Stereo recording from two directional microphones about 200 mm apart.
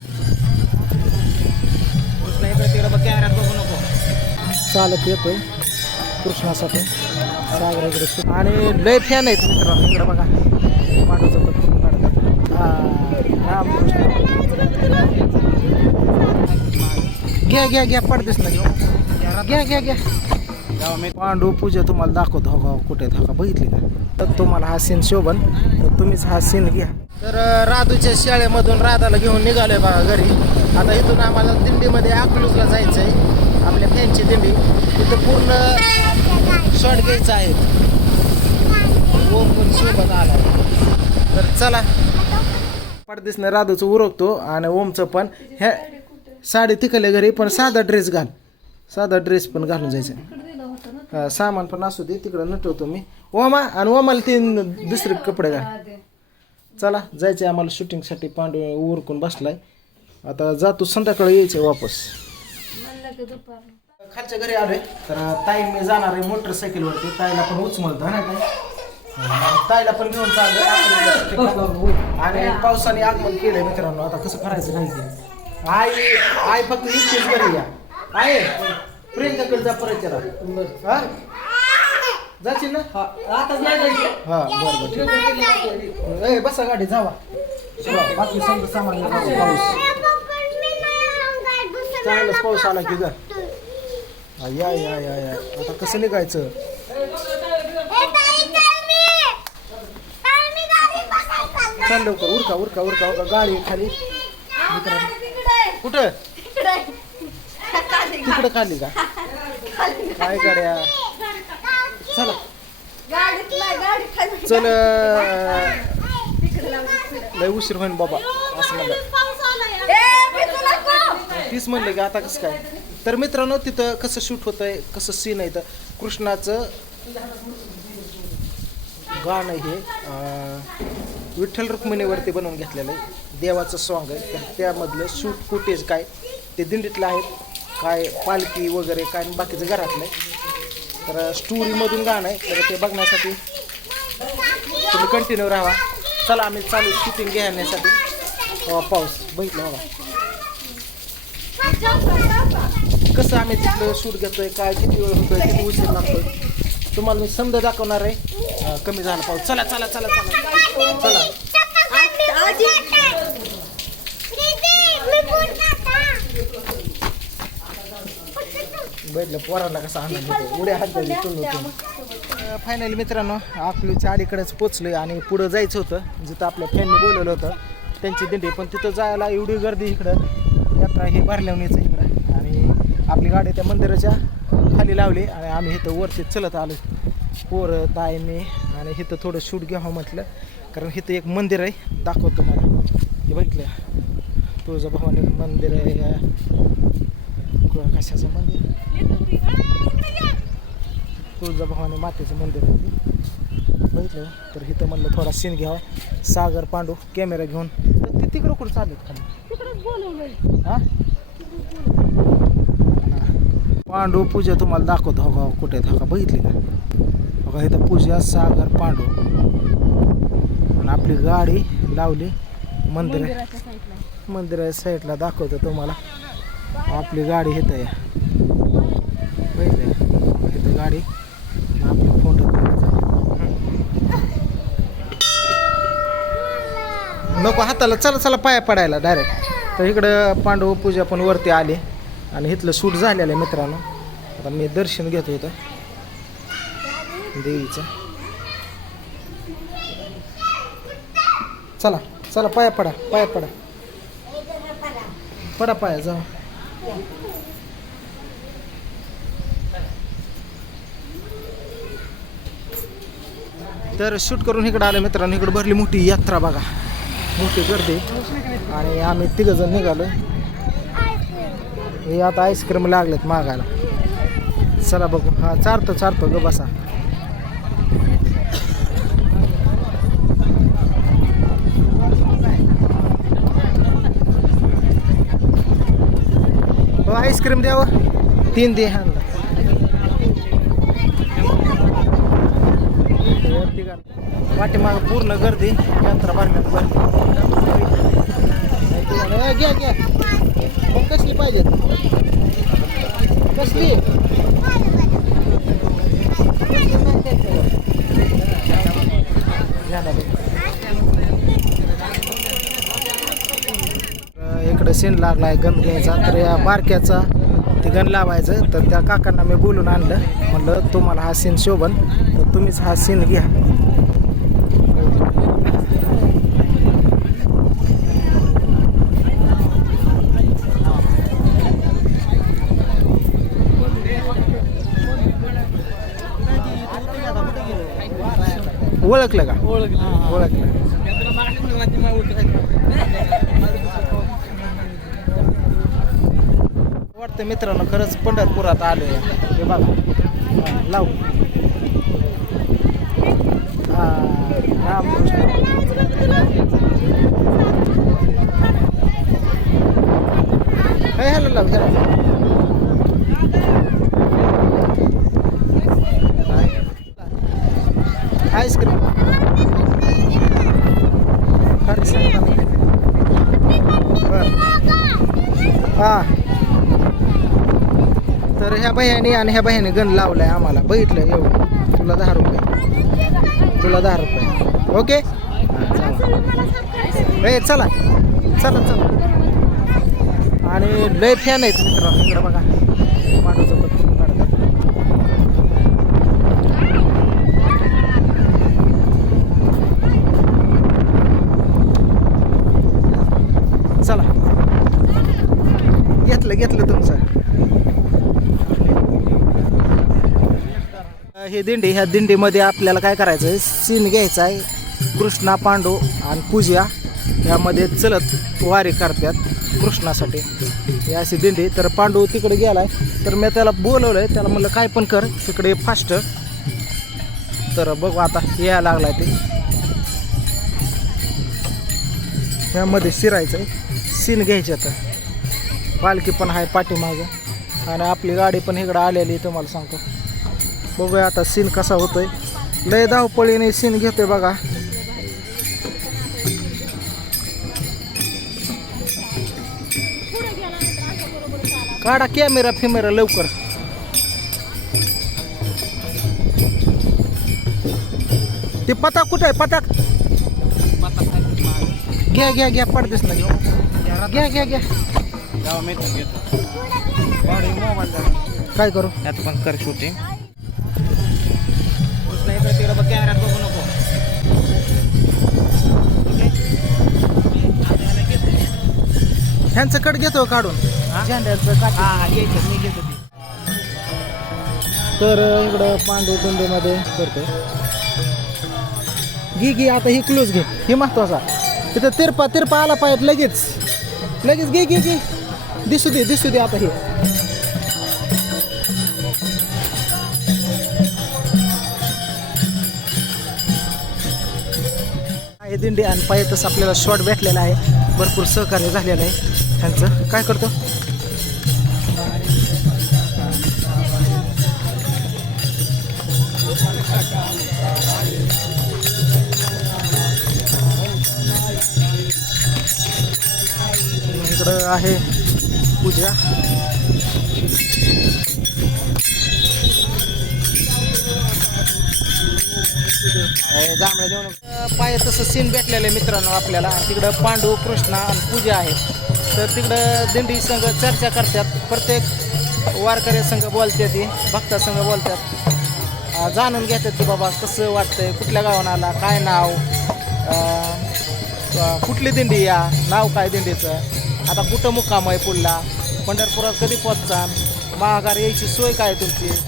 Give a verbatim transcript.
चालत येतोय कृष्णासाठी सागर इकडे आणि लय फॅन आहेत मित्रांनो. इकडे बघा पांडूचं तर फोटो काढतात. हा रामकृष्ण घ्या घ्या घ्या पडतेस ना घ्या घ्या घ्या. पांडू पूजा तुम्हाला दाखवतो हो का कुठे हो बघितली का. तर तुम्हाला हा सीन शोभन तर तुम्हीच हा सीन घ्या. तर राधूच्या शाळेमधून राधाला घेऊन निघालोय बघा घरी. आता इथून आम्हाला दिंडीमध्ये अकलूजला जायचं आहे. आपल्या फॅनची दिंडी तिथं पूर्ण शॉट घ्यायचं आहे. ओम पण सोबत आला तर चला पडदिसने राधूचं उरकतो आणि ओमचं पण ह्या साडी तिकल्या घरी पण साधा ड्रेस घाल साधा ड्रेस पण घालून जायचं. सामान पण असू दे तिकडं नटवतो मी ओमा आणि ओमाला तीन दुसरे कपडे घाल. चला जायचं आम्हाला शूटिंगसाठी. पांडू उरकून बसलाय आता जातो संध्याकाळी यायचं वापस. खालच्या घरी आलोय तर ताई मी जाणार आहे मोटरसायकलवरती. ताईला पण उचमलतो ना काय ताईला पण घेऊन चाललंय आणि पावसाने आगमन केलंय मित्रांनो. आता कसं करायचं नाही आई आई फक्त इतकीच घरी या आहे प्रियंकाकडे जा परत हा जाशील ना. हा बरं बरं बसा गाडी जावा बाकी समजा सामान पाऊस चांगलाच पाऊस आला की ग या या या या आता कसं निघायचं. चाल लवकर उरका उरका उरका उरका गाडी खाली कुठं तिकडं खाली का काय करूया. चला चल लय उशीर होईन बाबा असं म्हणलं तीच म्हणलं की आता कसं काय. तर मित्रांनो तिथं कसं शूट होत आहे कसं सीन आहे तर कृष्णाचं गाणं हे विठ्ठल रुक्मिणीवरती बनवून घेतलेलं आहे. देवाचं सॉन्ग आहे तर त्यामधलं शूट फुटेज काय ते दिंडीतलं आहेत काय पालखी वगैरे काय बाकीचं घरातलं आहे. तर स्टोरीमधून गाणं आहे तर ते बघण्यासाठी तुम्ही कंटिन्यू राहा. चला आम्ही चालू शूटिंग घेण्यासाठी. पाऊस बघितलं बघा कसं आम्ही तिथलं शूट घेतोय काय किती वेळ होतोय किती उशीर लागतोय तुम्हाला मी समजा दाखवणार आहे. कमी झाला पाऊस. चला चला चला चला चला बैठलं पोरांना कसा आनंद होतो उड्या हात होतो. फायनली मित्रांनो अकलूजच्या अलीकडेच पोचलोय आणि पुढं जायचं होतं जिथं आपल्या फॅनने बोलवलं होतं त्यांची दिंडी. पण तिथं जायला एवढी गर्दी इकडं यात्रा हे भरल्यावणीचं इकडं आणि आपली गाडी त्या मंदिराच्या खाली लावली आणि आम्ही इथं वरती चलत आलो पोरं ताईने आणि इथं थोडं शूट घ्यावं म्हटलं कारण इथं एक मंदिर आहे दाखवतो मला हे बघितलं तुळजाभवानी मंदिर आहे. कशाचं मंदिर तुळजाभवानी मातेचं मंदिर आहे बघितलं. तर इथं म्हणलं थोडा सीन घ्यावा. सागर पांडू कॅमेरा घेऊन तर ते तिकडं कुठं चालत खाली हा पांडू पूजा तुम्हाला दाखवतो हो का कुठे हो का बघितली का बघा इथं पूजा सागर पांडू आणि आपली गाडी लावली मंदिर मंदिराच्या साईडला दाखवतो तुम्हाला. आपली गाडी इथं आहे बघितलं इथं गाडी आपली फोन नको हाताला चला चला पाया पडायला डायरेक्ट. तर इकडं पांडव पूजा पण वरती आली आणि इथलं शूट झालेलं आहे मित्रांनो. आता मी दर्शन घेतो इथं देवीचं. चला चला पाया पडा पाया पडा पडा पाया जा. तर शूट करून इकडं आलं मित्रांनो. इकडं भरली मोठी यात्रा बघा मोठी गर्दी आणि आम्ही तिघं जण निघालो. हे आता आईस्क्रीम लागलेत मागायला. चला बघू हा चारतो चारतो ग बसा. हो आईस्क्रीम द्यावं तीन दे हा पाठीमाग पूर्ण गर्दी यात्रा भरण्यात गर्दी घ्या घ्या मग कसली पाहिजे कसली इकडे सीन लागलाय गण घ्यायचा तर या बारक्याचा ते गण लावायचं तर त्या काकांना मी बोलून आणलं म्हणलं तुम्हाला हा सीन शोभन तर तुम्हीच हा सीन घ्या ओळखलं का ओळखलं ओळखलं वाटतं मित्रांनो खरंच पंढरपुरात आलोय हे बघा लाव हा रामकृष्ण हे हॅलो लाव आईस्क्रीम हां तर ह्या बहिणी आणि ह्या बहिणी गण लावलाय आम्हाला बघितलं एवढं तुला दहा रुपये तुला दहा रुपये ओके हे चला चला चला आणि लय फॅन आहेत मित्रांनो इकडं बघा माणूस चला घेतलं घेतलं तुमचं हे दिंडी ह्या दिंडीमध्ये आपल्याला काय करायचं आहे सीन घ्यायचा आहे कृष्णा पांडू आणि पूजा यामध्ये चलत वारी करतात कृष्णासाठी ही अशी दिंडी तर पांडू तिकडे गेलाय तर मी त्याला बोलवलं आहे त्याला म्हणलं काय पण कर तिकडे फास्ट तर बघू आता यायला लागलाय ते ह्यामध्ये शिरायचं आहे सीन घ्यायचे आता पालखी पण आहे पाठीमागं आणि आपली गाडी पण इकडं आलेली तुम्हाला सांगतो बघूया आता सीन कसा होतोय लय धावपळीने सीन घेतोय बघा काढा कॅमेरा फिमेरा लवकर ते पताक कुठे आहे पताक घ्या घ्या घ्या पडतेस ना घ्या घ्या घ्या काय करू यात पण कर शूटिंग कॅमेऱ्यात बघू नको ह्यांचं कट घेतो काढून झेंड्याचं मी घेतो तर इकडं पांडू दिंडीमध्ये करतो घे घे आता ही क्लोज घे हे महत्वाचा तिथं तिरपा तिरपा आला पाहिजे लगेच लगेच घे घे घे दिसू दे दिसू दे आता हे हे दिंडी आणि पायतच आपल्याला शॉट भेटलेला आहे भरपूर सहकार्य झालेलं आहे त्यांचं काय करतो इकडं आहे पूजा जांभळं देऊन पाय तसं सीन भेटलेलं आहे मित्रांनो आपल्याला तिकडं पांडू कृष्णा आणि पूजा आहेत तर तिकडं दिंडी संघ चर्चा करतात प्रत्येक वारकरी संघ बोलते ती भक्ता संघ बोलतात जाणून घेतात की बाबा कसं वाटतंय कुठल्या गावानं आला काय नाव कुठली दिंडी या नाव काय दिंडीचं आता कुठं मुक्काम आहे पुढला पंढरपुरात कधी पोहोचचा महागार यायची सोय काय तुमची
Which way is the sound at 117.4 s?
5° left (ahead or behind).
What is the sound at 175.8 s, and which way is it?
Speech, 10° right (ahead or behind).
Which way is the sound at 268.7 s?
10° right (ahead or behind).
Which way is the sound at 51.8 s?
15° right (ahead or behind).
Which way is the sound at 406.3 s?
10° left (ahead or behind).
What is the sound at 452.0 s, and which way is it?
Speech, centre (ahead or behind).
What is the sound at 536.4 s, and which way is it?
Speech, 5° right (ahead or behind).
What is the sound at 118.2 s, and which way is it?
A child's voice, 25° left (ahead or behind).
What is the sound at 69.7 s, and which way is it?
Speech, 20° right (ahead or behind).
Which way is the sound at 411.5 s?
10° right (ahead or behind).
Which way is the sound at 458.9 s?
15° left (ahead or behind).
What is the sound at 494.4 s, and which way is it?
Speech, 45° right (ahead or behind).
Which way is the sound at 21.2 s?
5° right (ahead or behind).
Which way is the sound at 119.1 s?
30° left (ahead or behind).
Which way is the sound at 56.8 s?
10° left (ahead or behind).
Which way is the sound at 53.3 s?
10° left (ahead or behind).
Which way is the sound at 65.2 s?
10° right (ahead or behind).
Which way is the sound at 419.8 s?
10° right (ahead or behind).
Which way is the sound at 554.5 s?
Centre (ahead or behind).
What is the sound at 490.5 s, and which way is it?
Speech, 20° right (ahead or behind).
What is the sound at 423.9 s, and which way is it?
Speech, 20° left (ahead or behind).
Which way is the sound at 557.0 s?
Centre (ahead or behind).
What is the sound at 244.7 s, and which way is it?
Speech, centre (ahead or behind).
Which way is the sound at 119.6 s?
15° left (ahead or behind).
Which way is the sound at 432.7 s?
10° left (ahead or behind).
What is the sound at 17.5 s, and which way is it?
Speech, 20° left (ahead or behind).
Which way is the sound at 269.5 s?
20° right (ahead or behind).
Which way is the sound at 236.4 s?
5° right (ahead or behind).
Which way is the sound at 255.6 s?
Centre (ahead or behind).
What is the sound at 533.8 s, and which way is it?
Music, 20° right (ahead or behind).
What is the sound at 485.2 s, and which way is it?
Music, 30° right (ahead or behind).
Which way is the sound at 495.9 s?
35° right (ahead or behind).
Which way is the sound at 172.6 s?
Centre (ahead or behind).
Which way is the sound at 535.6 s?
Centre (ahead or behind).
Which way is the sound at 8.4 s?
5° right (ahead or behind).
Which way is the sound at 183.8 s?
15° right (ahead or behind).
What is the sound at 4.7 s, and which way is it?
Music, 25° right (ahead or behind).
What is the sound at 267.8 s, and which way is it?
Speech, 25° left (ahead or behind).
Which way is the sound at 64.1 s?
Centre (ahead or behind).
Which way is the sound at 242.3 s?
20° left (ahead or behind).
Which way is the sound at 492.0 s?
20° right (ahead or behind).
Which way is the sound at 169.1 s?
5° left (ahead or behind).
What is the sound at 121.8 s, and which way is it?
Speech, centre (ahead or behind).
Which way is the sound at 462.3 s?
25° left (ahead or behind).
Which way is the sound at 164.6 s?
35° left (ahead or behind).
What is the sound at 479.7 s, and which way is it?
Speech, 10° left (ahead or behind).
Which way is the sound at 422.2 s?
30° right (ahead or behind).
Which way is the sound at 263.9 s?
Centre (ahead or behind).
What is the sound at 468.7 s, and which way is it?
Speech, 20° left (ahead or behind).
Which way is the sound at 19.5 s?
5° left (ahead or behind).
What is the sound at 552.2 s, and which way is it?
Speech, centre (ahead or behind).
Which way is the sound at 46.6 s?
20° left (ahead or behind).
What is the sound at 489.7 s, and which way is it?
Speech, 45° right (ahead or behind).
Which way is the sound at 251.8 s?
15° left (ahead or behind).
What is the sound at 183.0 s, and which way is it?
Speech, centre (ahead or behind).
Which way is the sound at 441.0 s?
15° left (ahead or behind).